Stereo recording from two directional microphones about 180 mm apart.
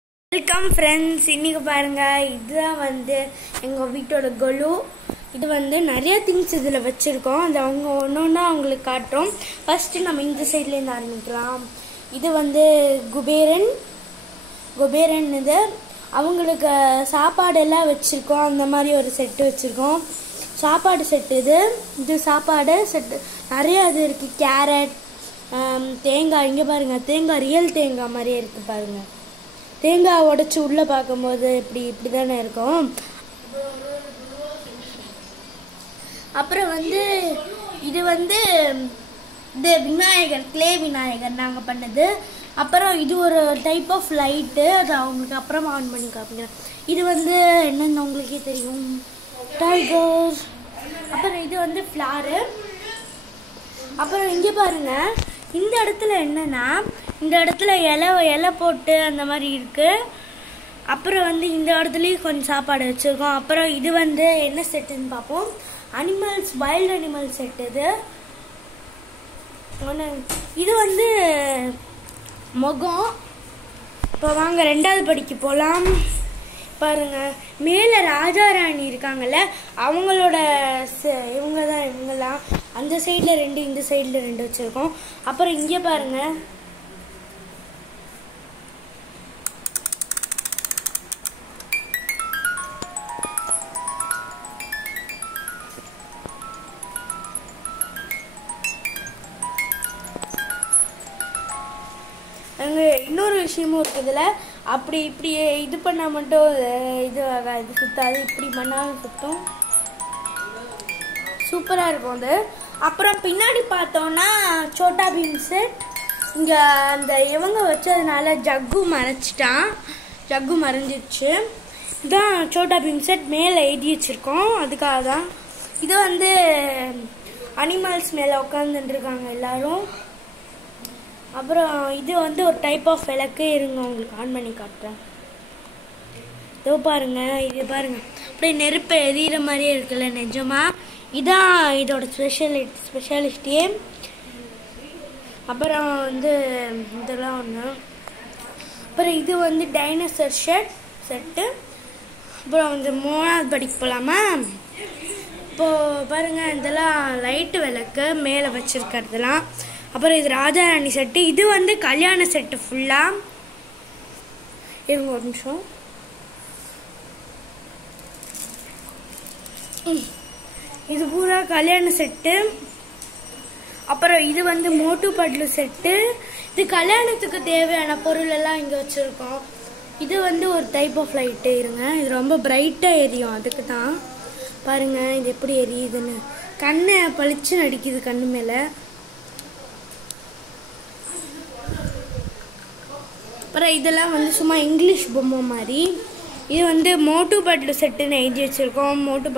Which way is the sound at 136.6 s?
10° left (ahead or behind).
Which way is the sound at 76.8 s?
10° right (ahead or behind).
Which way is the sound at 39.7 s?
10° right (ahead or behind).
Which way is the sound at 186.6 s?
15° right (ahead or behind).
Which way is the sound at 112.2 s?
15° right (ahead or behind).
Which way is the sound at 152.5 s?
Centre (ahead or behind).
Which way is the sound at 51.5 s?
10° right (ahead or behind).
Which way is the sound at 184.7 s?
20° right (ahead or behind).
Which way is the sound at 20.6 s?
25° right (ahead or behind).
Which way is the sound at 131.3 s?
10° right (ahead or behind).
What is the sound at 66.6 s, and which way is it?
A woman's voice, 10° right (ahead or behind).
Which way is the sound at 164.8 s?
15° right (ahead or behind).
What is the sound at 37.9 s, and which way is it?
A woman's voice, 15° right (ahead or behind).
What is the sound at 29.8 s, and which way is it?
A woman's voice, 15° right (ahead or behind).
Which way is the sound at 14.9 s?
15° right (ahead or behind).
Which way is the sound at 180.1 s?
10° right (ahead or behind).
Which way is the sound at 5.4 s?
30° right (ahead or behind).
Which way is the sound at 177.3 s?
Centre (ahead or behind).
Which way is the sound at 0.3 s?
10° right (ahead or behind).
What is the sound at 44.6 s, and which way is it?
A woman's voice, 15° right (ahead or behind).